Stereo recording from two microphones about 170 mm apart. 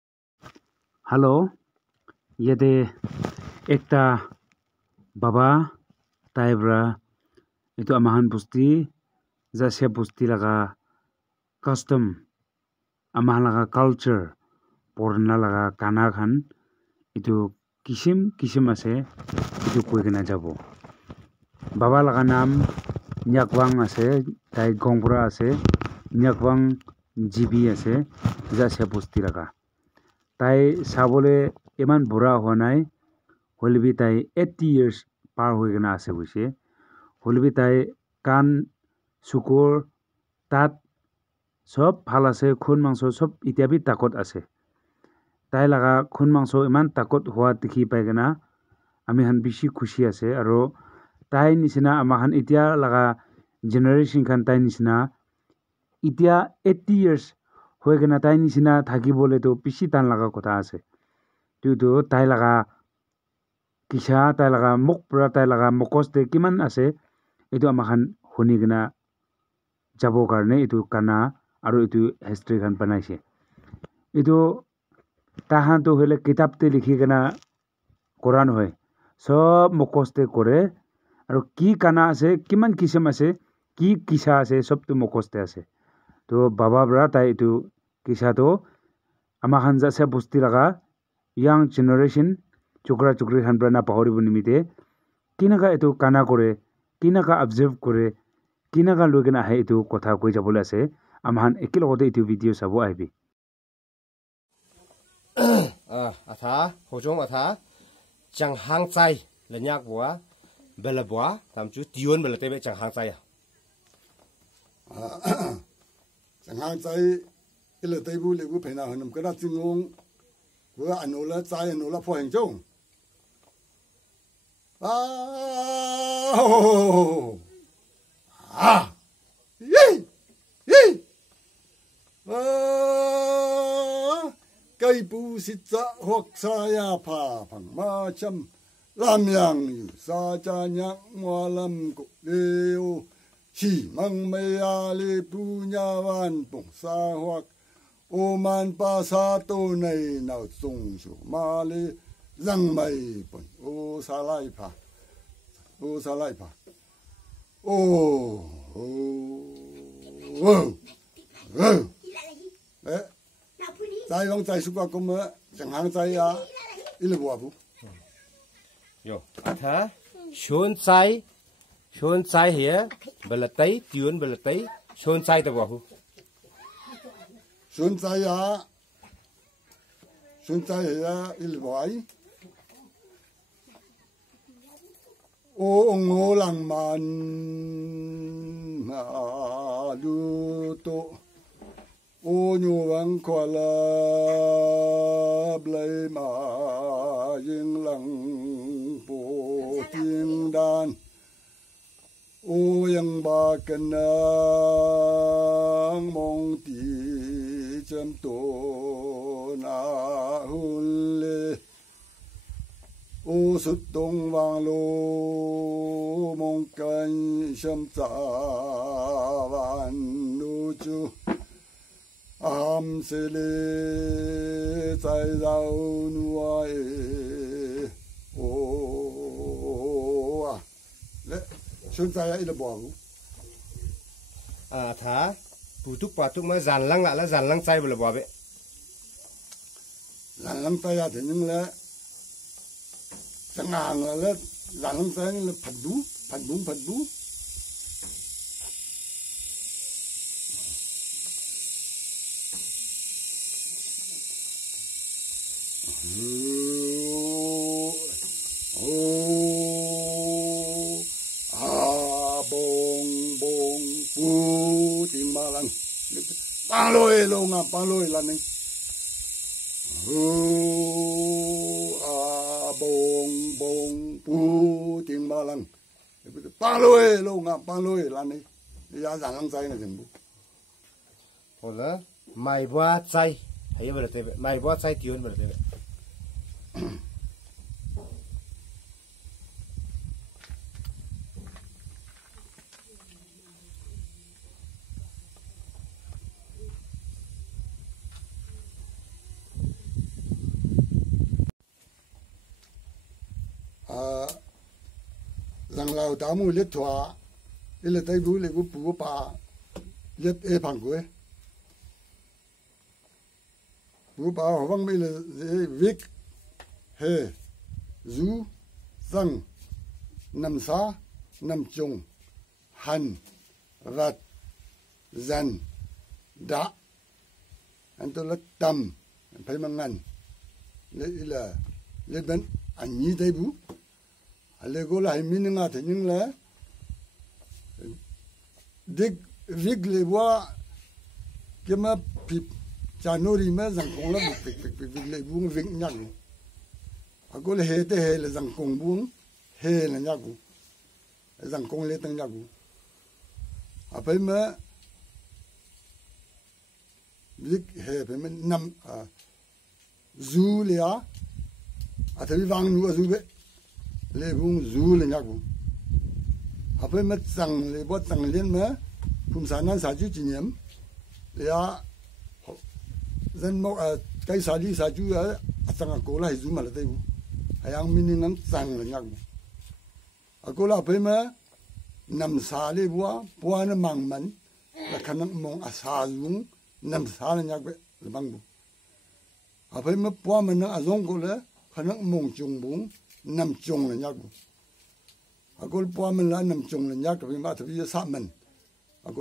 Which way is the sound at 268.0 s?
15° right (ahead or behind).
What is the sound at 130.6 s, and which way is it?
Owl, centre (ahead or behind).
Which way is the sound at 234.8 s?
40° left (ahead or behind).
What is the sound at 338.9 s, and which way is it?
A man's voice, centre (ahead or behind).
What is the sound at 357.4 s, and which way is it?
A man's voice, centre (ahead or behind).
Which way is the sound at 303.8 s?
5° left (ahead or behind).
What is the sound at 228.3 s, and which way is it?
Music, centre (ahead or behind).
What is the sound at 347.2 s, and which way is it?
A man's voice, centre (ahead or behind).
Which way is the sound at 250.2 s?
10° right (ahead or behind).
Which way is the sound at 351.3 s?
Centre (ahead or behind).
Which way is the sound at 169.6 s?
40° left (ahead or behind).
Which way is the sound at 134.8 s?
Centre (ahead or behind).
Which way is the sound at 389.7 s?
Centre (ahead or behind).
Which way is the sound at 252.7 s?
15° right (ahead or behind).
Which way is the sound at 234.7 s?
35° left (ahead or behind).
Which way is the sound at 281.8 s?
30° left (ahead or behind).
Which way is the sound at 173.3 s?
30° left (ahead or behind).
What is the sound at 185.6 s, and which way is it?
Mantra, centre (ahead or behind).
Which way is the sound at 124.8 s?
Centre (ahead or behind).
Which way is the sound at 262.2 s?
15° right (ahead or behind).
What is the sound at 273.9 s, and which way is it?
Mantra, 5° right (ahead or behind).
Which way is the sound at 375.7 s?
Centre (ahead or behind).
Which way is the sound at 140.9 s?
Centre (ahead or behind).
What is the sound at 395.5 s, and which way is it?
A man's voice, centre (ahead or behind).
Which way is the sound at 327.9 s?
5° left (ahead or behind).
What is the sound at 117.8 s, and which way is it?
Speech, centre (ahead or behind).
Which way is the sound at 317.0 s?
Centre (ahead or behind).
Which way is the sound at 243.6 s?
Centre (ahead or behind).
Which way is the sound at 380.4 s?
5° left (ahead or behind).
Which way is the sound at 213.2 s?
Centre (ahead or behind).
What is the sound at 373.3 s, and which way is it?
A man's voice, centre (ahead or behind).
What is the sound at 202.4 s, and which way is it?
Mantra, centre (ahead or behind).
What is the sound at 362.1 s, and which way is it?
A man's voice, 5° left (ahead or behind).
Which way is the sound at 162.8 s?
Centre (ahead or behind).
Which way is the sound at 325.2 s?
5° left (ahead or behind).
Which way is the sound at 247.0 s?
20° right (ahead or behind).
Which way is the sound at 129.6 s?
Centre (ahead or behind).